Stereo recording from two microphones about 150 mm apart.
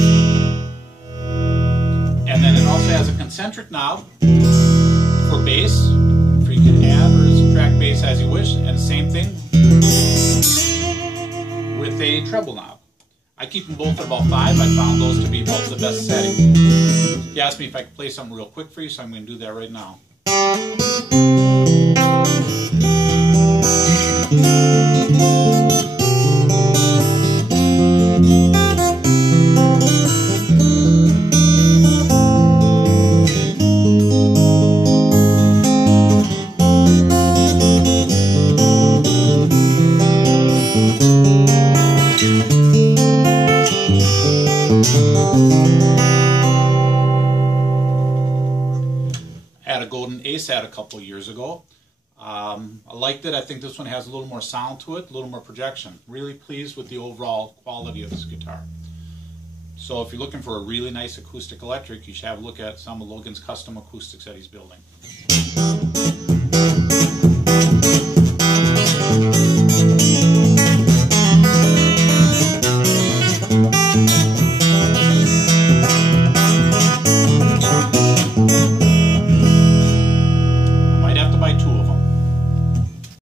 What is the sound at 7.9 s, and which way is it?
Speech, 20° left (ahead or behind).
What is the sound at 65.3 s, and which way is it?
Music, 25° right (ahead or behind).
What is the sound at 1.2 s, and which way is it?
Music, 25° right (ahead or behind).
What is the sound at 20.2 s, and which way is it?
Music, 25° right (ahead or behind).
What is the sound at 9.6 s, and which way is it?
Music, 25° right (ahead or behind).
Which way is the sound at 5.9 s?
30° right (ahead or behind).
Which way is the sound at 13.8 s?
25° right (ahead or behind).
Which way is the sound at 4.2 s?
25° right (ahead or behind).